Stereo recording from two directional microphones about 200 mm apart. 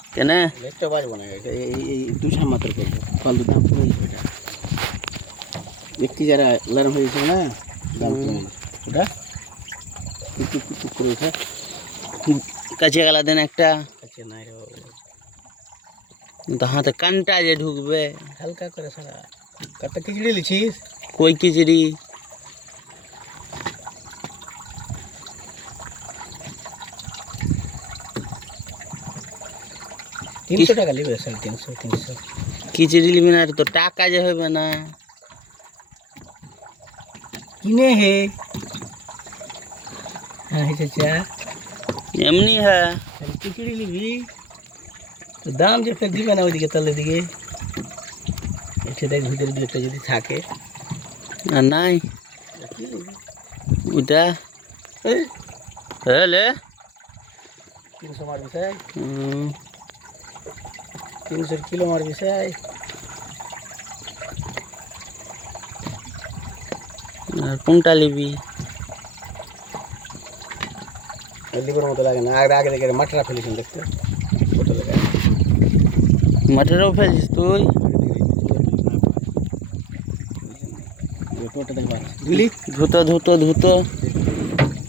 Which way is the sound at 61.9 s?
60° left (ahead or behind).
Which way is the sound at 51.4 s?
55° left (ahead or behind).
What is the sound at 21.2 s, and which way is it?
Speech, 60° left (ahead or behind).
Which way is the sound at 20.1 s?
60° left (ahead or behind).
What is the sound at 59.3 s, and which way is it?
Speech, 30° left (ahead or behind).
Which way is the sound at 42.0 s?
35° left (ahead or behind).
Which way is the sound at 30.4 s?
55° left (ahead or behind).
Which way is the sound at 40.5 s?
55° left (ahead or behind).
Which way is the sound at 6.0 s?
50° left (ahead or behind).